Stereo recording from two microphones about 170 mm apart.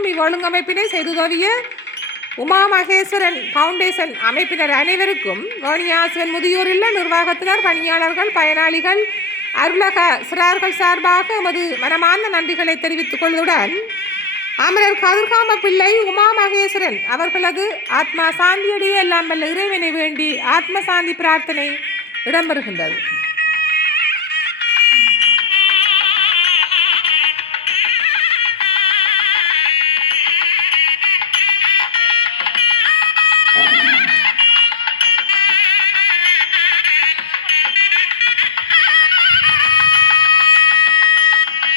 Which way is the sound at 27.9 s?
35° left (ahead or behind).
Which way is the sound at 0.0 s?
15° left (ahead or behind).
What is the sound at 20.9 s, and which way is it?
Speech, 15° left (ahead or behind).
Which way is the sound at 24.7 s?
65° left (ahead or behind).